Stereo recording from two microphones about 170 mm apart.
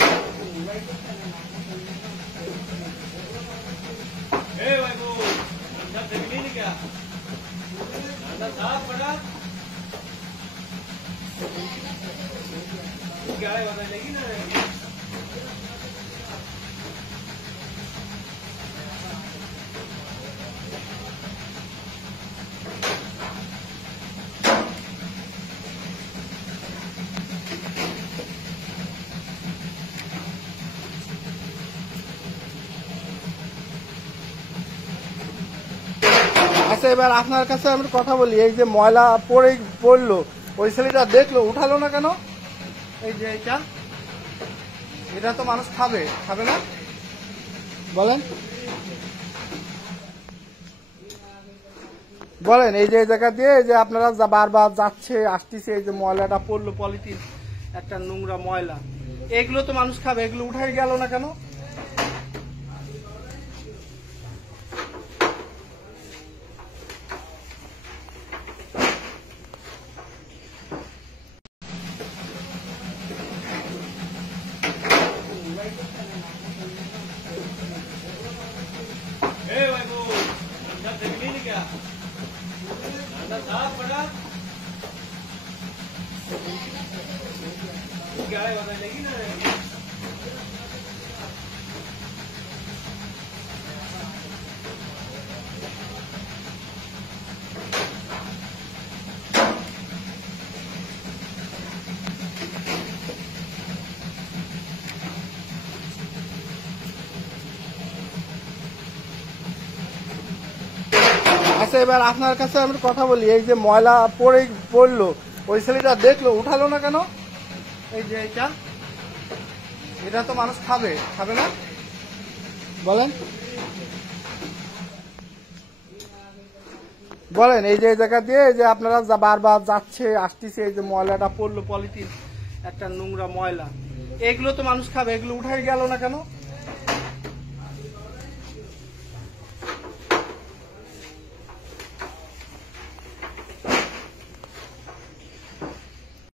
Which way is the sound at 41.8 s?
10° right (ahead or behind).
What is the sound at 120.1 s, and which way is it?
A man's voice, 5° right (ahead or behind).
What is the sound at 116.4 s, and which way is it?
Speech, 10° right (ahead or behind).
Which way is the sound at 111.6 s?
5° right (ahead or behind).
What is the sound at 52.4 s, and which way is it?
Speech, centre (ahead or behind).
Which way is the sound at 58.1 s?
Centre (ahead or behind).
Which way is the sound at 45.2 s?
15° right (ahead or behind).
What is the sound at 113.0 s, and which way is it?
A man's voice, centre (ahead or behind).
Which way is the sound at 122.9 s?
35° right (ahead or behind).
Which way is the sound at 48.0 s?
40° right (ahead or behind).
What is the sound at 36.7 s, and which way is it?
Speech, 5° right (ahead or behind).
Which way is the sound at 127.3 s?
Centre (ahead or behind).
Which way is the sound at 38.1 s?
Centre (ahead or behind).